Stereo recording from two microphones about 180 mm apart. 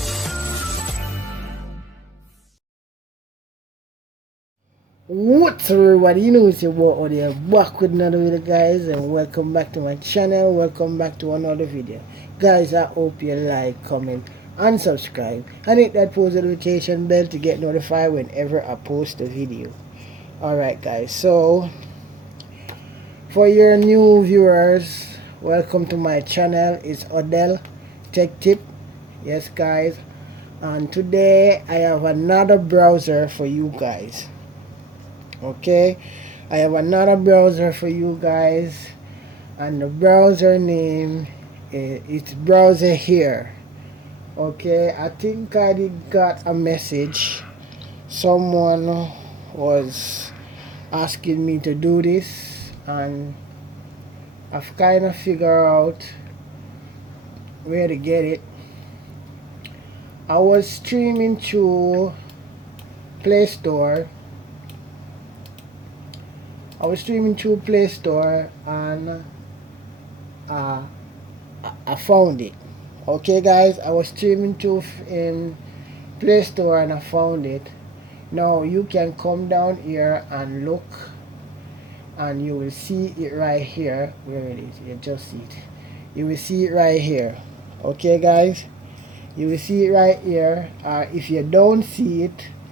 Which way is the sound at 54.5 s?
65° right (ahead or behind).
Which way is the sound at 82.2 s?
60° right (ahead or behind).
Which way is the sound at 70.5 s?
60° right (ahead or behind).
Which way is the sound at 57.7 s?
60° right (ahead or behind).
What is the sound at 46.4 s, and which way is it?
Speech, 60° right (ahead or behind).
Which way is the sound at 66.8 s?
60° right (ahead or behind).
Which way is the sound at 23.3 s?
65° right (ahead or behind).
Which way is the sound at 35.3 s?
40° right (ahead or behind).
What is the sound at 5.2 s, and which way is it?
Speech, 55° right (ahead or behind).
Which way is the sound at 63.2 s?
60° right (ahead or behind).